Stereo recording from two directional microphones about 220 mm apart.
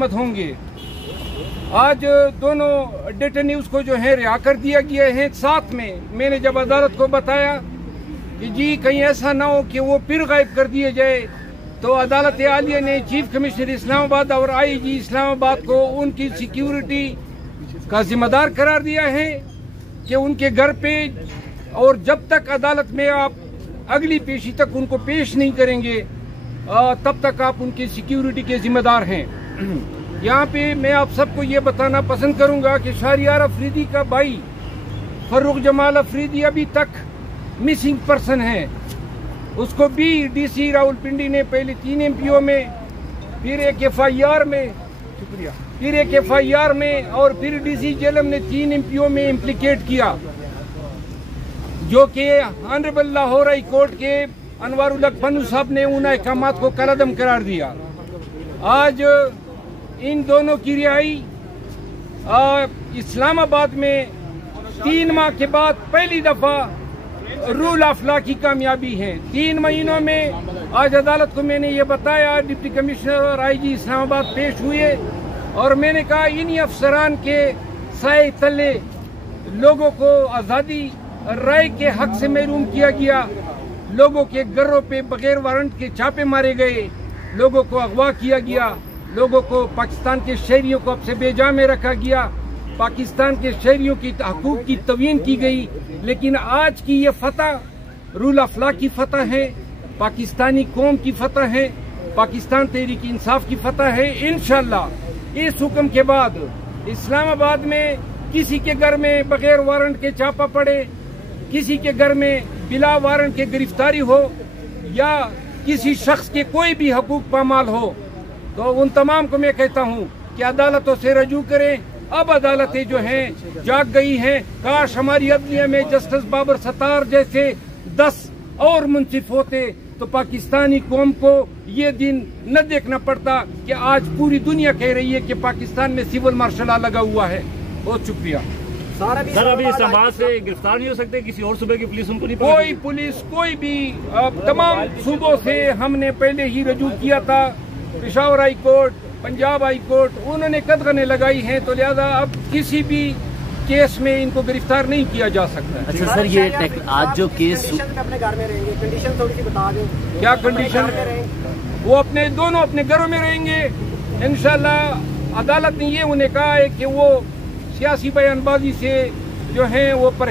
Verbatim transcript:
मत होंगे। आज दोनों डेटा न्यूज़ को जो है रिहा कर दिया गया है। साथ में मैंने जब अदालत को बताया कि जी कहीं ऐसा ना हो कि वो फिर गायब कर दिए जाए, तो अदालत आलिया ने चीफ कमिश्नर इस्लामाबाद और आई जी इस्लामाबाद को उनकी सिक्योरिटी का जिम्मेदार करार दिया है कि उनके घर पे, और जब तक अदालत में आप अगली पेशी तक उनको पेश नहीं करेंगे तब तक आप उनकी सिक्योरिटी के जिम्मेदार हैं। यहाँ पे मैं आप सबको ये बताना पसंद करूँगा कि शहरियार अफरीदी का भाई फर्रुख जमाल अफरीदी अभी तक मिसिंग पर्सन है। उसको भी डीसी रावलपिंडी ने पहले तीन एमपीओ में, फिर एक एफआईआर में, शुक्रिया, फिर एक एफआईआर में और फिर डीसी जेलम ने तीन एमपीओ में इम्प्लीकेट किया, जो कि ऑनरेबल लाहौर हाई कोर्ट के अनवारुल हक पन्नू साहब ने उन अहकामात को कलअदम करार दिया। आज इन दोनों की रिहाई इस्लामाबाद में तीन माह के बाद पहली दफा रूल ऑफ लॉ की कामयाबी है। तीन महीनों में आज अदालत को मैंने ये बताया, डिप्टी कमिश्नर और आईजी इस्लामाबाद पेश हुए और मैंने कहा इन्हीं अफसरान के साए तले लोगों को आज़ादी राय के हक से महरूम किया गया, लोगों के घरों पे बगैर वारंट के छापे मारे गए, लोगों को अगवा किया गया, लोगों को पाकिस्तान के शहरियों को अब से बेजा में रखा गया, पाकिस्तान के शहरियों की हकूक की तवीन की गई। लेकिन आज की ये फतह रूल ऑफ लॉ की फतह है, पाकिस्तानी कौम की फतह है, पाकिस्तान तहरीक इंसाफ की फतह है। इंशाअल्लाह इस हुक्म के बाद इस्लामाबाद में किसी के घर में बगैर वारंट के छापा पड़े, किसी के घर में बिला वारंट के गिरफ्तारी हो या किसी शख्स के कोई भी हकूक पामाल हो, तो उन तमाम को मैं कहता हूँ कि अदालतों से रजू करें। अब अदालतें जो हैं जाग गई हैं। काश हमारी अदलिया में जस्टिस बाबर सत्तार जैसे दस और मुंसिफ होते तो पाकिस्तानी कौम को ये दिन न देखना पड़ता कि आज पूरी दुनिया कह रही है कि पाकिस्तान में सिविल मार्शल लॉ लगा हुआ है। बहुत शुक्रिया सर। अभी इस्लामाबाद से गिरफ्तार नहीं हो सकते किसी और सूबे की पुलिस उनको नहीं पकड़? कोई पुलिस कोई भी, तमाम सूबों से हमने पहले ही रजू किया था, Peshawar high court, Punjab high court, उन्होंने कदगने लगाई हैं, तो लिहाजा अब किसी भी केस में इनको गिरफ्तार नहीं किया जा सकता। अच्छा सर, ये आज जो केस अपने घर में रहेंगे, कंडीशन थोड़ी सी बता दें। क्या कंडीशन? वो अपने दोनों अपने घरों में रहेंगे इंशाल्लाह। अदालत ने ये उन्हें कहा है कि वो सियासी बयानबाजी से जो है वो पर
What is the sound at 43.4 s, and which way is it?
A man's voice, 5° left (ahead or behind).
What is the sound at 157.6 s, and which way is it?
Speech, 10° right (ahead or behind).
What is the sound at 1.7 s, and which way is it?
Speech, 5° left (ahead or behind).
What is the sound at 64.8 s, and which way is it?
Speech, 5° left (ahead or behind).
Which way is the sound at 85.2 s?
5° left (ahead or behind).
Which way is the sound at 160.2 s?
Centre (ahead or behind).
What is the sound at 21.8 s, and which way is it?
Speech, 5° left (ahead or behind).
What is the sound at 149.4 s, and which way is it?
Speech, centre (ahead or behind).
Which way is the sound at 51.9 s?
Centre (ahead or behind).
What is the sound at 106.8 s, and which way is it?
Speech, 5° left (ahead or behind).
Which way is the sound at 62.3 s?
5° left (ahead or behind).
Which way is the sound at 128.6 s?
5° left (ahead or behind).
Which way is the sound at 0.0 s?
5° left (ahead or behind).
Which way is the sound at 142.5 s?
5° left (ahead or behind).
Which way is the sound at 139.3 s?
40° right (ahead or behind).